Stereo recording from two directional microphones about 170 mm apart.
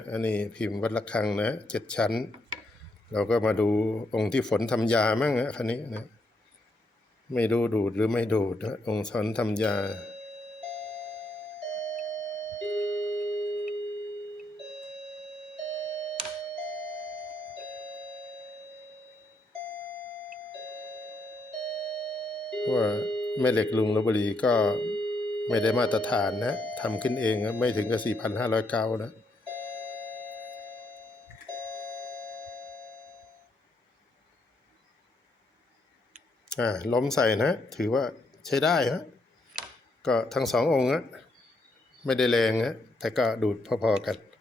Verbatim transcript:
อันนี้พิมพ์วัดระฆังนะเจ็ดชั้นเราก็มาดูองค์ที่ฝนทำยามั่งนะคันนี้นะไม่ดูดูดหรือไม่ดูดนะองค์ฝนทำยาว่าแม่เหล็กลุงลพบุรีก็ไม่ได้มาตรฐานนะทำขึ้นเองไม่ถึงกับ สี่พันห้าร้อยเก้า นะอ่าล้มใส่นะถือว่าใช้ได้ฮะก็ทั้งสององค์นะไม่ได้แรงนะแต่ก็ดูดพอๆกัน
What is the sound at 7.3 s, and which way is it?
Speech, 5° left (ahead or behind).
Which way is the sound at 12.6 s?
15° left (ahead or behind).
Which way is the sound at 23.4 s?
10° left (ahead or behind).